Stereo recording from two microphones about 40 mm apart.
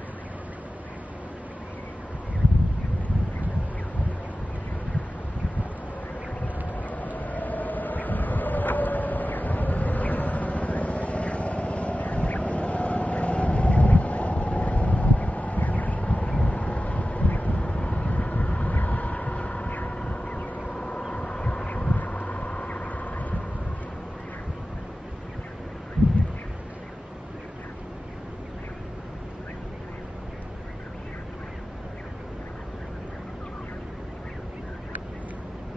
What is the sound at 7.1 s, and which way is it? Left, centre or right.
Vehicle, left.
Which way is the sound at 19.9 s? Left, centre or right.
Left.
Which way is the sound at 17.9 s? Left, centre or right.
Left.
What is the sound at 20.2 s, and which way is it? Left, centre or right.
Vehicle, left.